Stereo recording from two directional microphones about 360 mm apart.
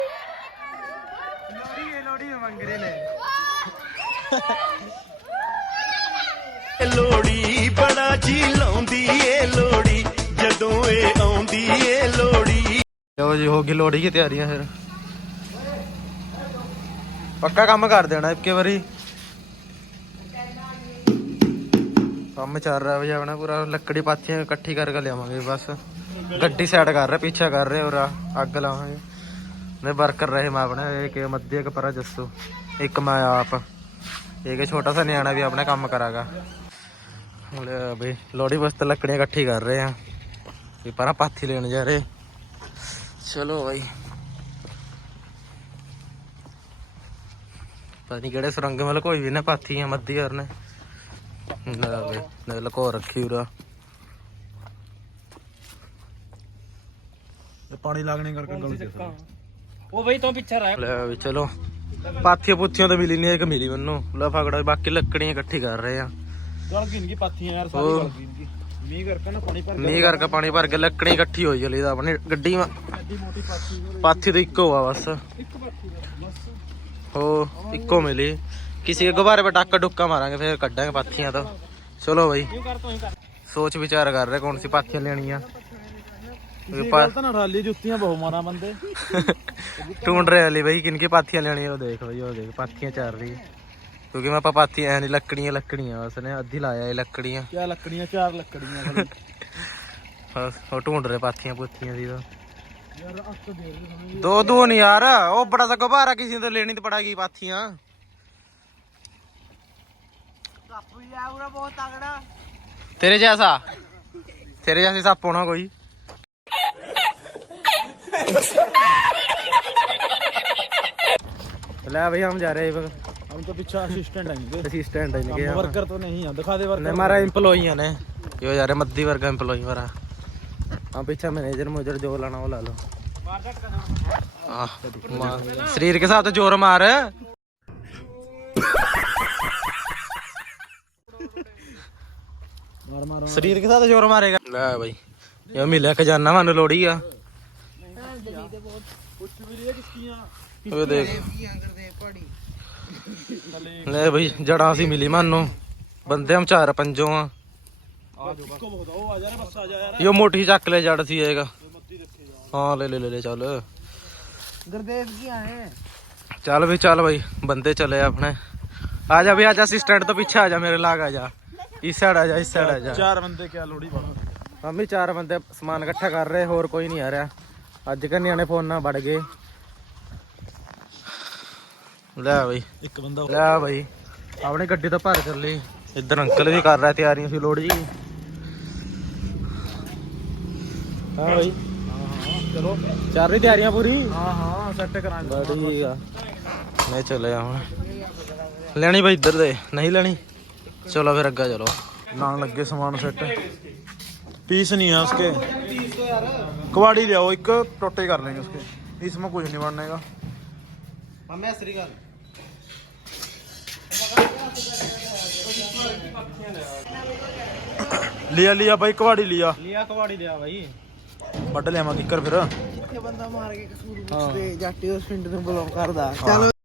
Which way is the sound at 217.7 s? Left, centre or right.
Centre.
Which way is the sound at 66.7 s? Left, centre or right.
Left.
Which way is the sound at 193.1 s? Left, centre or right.
Centre.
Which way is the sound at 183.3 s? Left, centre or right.
Centre.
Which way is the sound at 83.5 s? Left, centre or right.
Centre.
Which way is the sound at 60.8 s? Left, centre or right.
Centre.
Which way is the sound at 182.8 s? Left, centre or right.
Centre.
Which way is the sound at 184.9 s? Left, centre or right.
Centre.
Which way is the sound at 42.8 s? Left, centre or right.
Centre.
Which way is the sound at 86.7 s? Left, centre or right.
Centre.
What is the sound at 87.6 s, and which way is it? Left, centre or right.
Speech, right.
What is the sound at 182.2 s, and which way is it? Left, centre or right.
Speech, centre.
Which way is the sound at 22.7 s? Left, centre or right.
Centre.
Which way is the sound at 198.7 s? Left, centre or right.
Centre.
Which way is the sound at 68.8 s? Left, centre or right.
Left.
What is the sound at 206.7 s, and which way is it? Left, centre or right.
A man's voice, centre.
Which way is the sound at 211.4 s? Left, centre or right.
Right.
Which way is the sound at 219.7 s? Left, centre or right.
Right.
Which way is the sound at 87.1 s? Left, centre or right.
Centre.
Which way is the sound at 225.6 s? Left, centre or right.
Centre.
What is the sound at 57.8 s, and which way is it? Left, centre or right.
Speech, centre.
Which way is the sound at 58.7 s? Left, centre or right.
Centre.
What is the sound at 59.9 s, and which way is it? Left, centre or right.
Speech, right.